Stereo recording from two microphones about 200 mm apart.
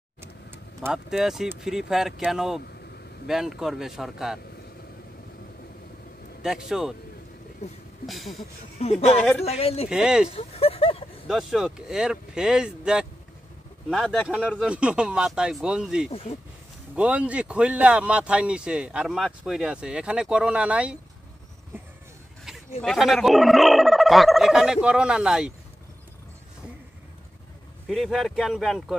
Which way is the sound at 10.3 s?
30° left (ahead or behind).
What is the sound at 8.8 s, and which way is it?
Speech, 30° left (ahead or behind).